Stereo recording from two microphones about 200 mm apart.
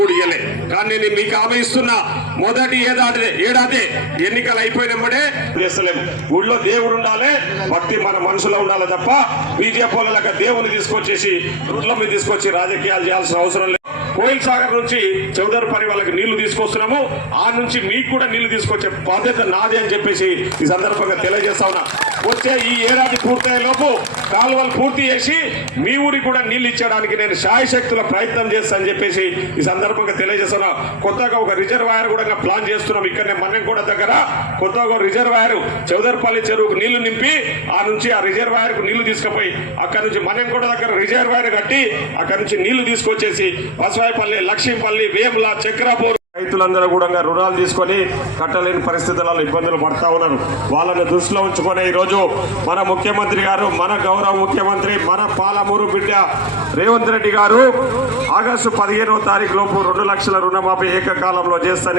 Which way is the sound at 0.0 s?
55° right (ahead or behind).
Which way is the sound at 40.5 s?
45° right (ahead or behind).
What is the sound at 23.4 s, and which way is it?
A man's voice, 25° right (ahead or behind).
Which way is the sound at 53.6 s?
40° right (ahead or behind).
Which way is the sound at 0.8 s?
55° right (ahead or behind).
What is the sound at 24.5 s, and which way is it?
A man's voice, 45° right (ahead or behind).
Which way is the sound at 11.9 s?
30° right (ahead or behind).